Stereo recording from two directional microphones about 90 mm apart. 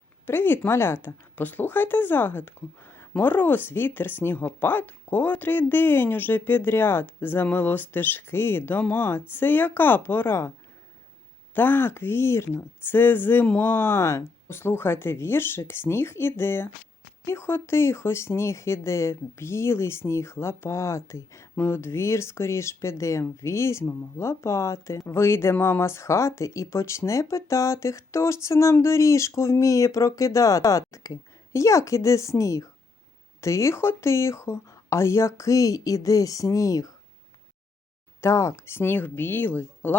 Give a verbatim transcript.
Привіт, малята! Послухайте загадку. Мороз, вітер, снігопад, котрий день уже підряд замело стежки, дома. Це яка пора? Так, вірно, це зима. Послухайте віршик «Сніг іде». Тихо-тихо сніг іде, білий сніг, лопатий. Ми у двір скоріш підем, візьмемо лопати. Вийде мама з хати і почне питати, хто ж це нам доріжку вміє прокидати? Як іде сніг? Тихо-тихо, а який іде сніг? Так, сніг білий,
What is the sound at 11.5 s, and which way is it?
Speech, 20° left (ahead or behind).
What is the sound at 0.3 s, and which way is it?
Speech, 25° left (ahead or behind).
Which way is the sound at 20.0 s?
30° left (ahead or behind).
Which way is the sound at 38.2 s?
30° left (ahead or behind).